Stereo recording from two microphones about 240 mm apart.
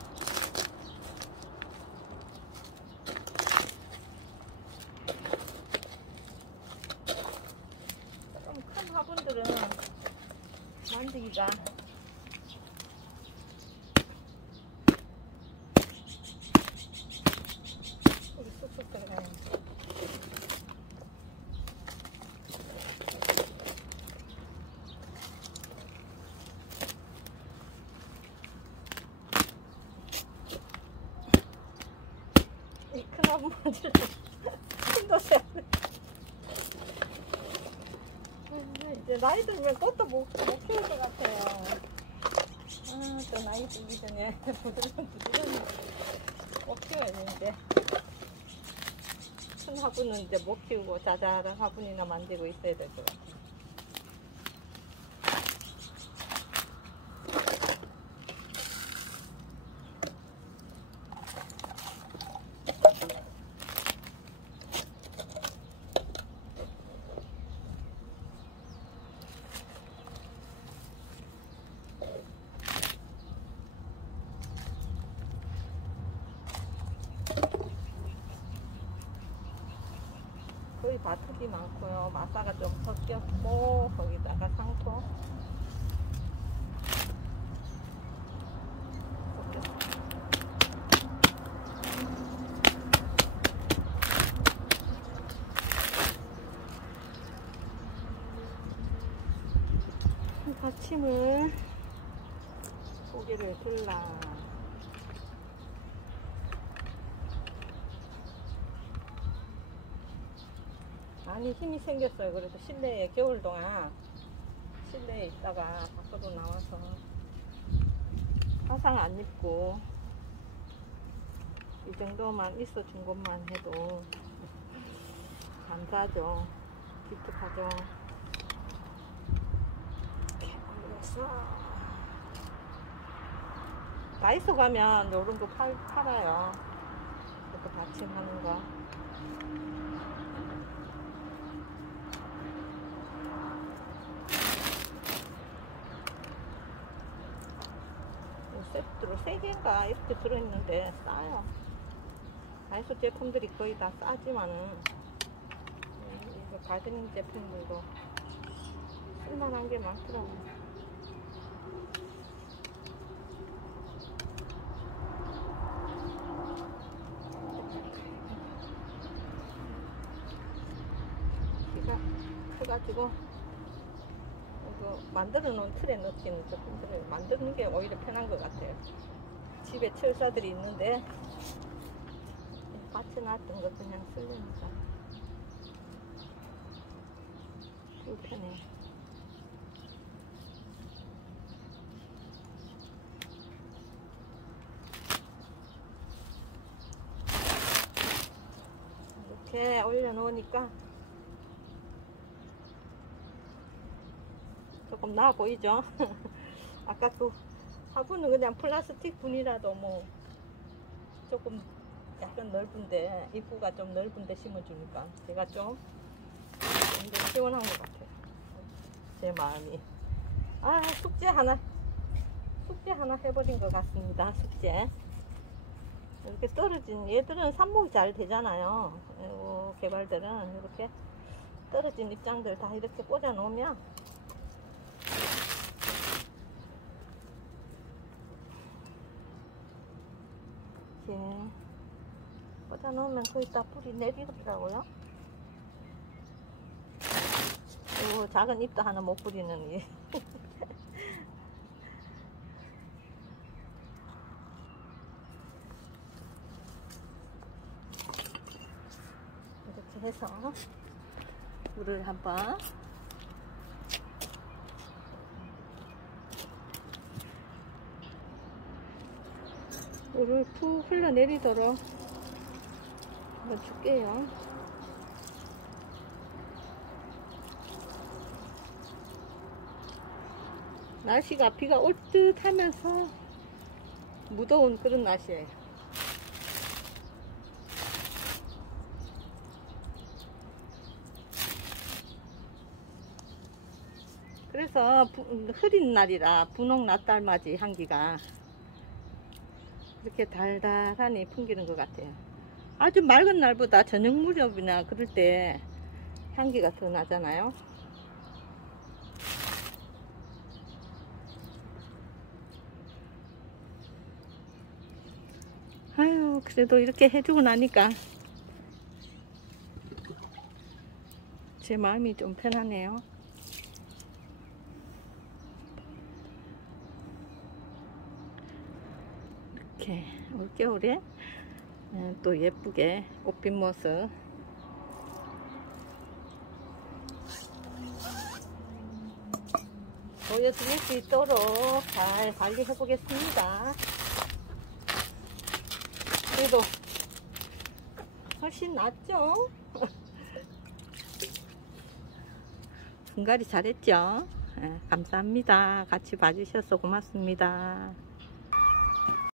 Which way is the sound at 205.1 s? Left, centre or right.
Right.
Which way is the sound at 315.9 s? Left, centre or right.
Right.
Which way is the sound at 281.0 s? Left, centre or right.
Right.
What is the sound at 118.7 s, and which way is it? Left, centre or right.
Speech, right.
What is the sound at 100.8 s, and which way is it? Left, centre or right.
Speech, right.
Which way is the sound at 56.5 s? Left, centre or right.
Centre.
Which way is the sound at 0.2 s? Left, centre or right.
Centre.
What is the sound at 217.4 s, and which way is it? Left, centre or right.
Speech, right.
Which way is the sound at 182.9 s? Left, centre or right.
Right.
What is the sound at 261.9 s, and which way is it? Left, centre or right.
Speech, centre.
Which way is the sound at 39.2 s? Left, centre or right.
Right.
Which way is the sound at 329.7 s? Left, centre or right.
Right.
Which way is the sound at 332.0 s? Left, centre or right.
Right.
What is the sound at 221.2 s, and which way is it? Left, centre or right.
Speech, right.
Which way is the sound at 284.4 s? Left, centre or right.
Right.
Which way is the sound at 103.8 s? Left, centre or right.
Right.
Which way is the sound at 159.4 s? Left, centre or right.
Right.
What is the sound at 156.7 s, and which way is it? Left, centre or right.
Speech, right.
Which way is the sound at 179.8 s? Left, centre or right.
Right.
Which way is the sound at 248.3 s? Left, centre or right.
Right.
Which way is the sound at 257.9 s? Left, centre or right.
Right.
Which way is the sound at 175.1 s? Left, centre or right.
Right.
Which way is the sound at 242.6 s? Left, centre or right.
Right.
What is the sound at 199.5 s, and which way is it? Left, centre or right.
Speech, right.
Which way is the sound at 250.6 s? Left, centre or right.
Right.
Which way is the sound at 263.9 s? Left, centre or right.
Right.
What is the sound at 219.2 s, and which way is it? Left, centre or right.
Speech, right.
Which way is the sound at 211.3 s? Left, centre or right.
Right.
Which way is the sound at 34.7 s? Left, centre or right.
Centre.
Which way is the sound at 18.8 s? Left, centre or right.
Centre.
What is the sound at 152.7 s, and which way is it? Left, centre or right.
Speech, right.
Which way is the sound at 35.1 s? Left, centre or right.
Right.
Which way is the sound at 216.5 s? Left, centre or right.
Centre.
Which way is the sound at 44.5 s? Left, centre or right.
Centre.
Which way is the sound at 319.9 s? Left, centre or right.
Right.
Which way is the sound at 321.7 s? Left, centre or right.
Right.